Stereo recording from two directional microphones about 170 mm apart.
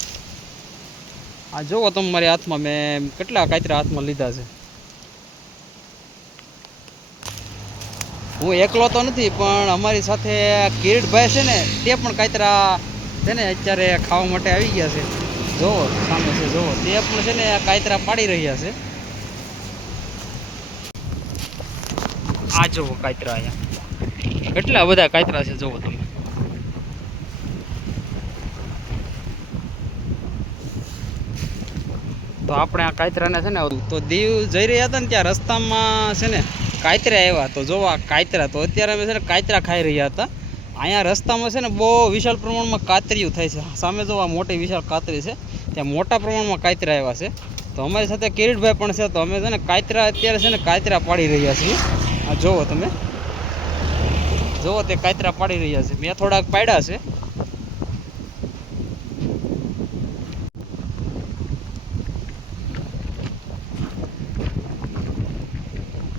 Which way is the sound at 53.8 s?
35° right (ahead or behind).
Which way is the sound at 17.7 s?
Centre (ahead or behind).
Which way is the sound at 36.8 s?
Centre (ahead or behind).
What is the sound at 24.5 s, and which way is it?
Speech, 5° left (ahead or behind).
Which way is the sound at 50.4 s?
10° right (ahead or behind).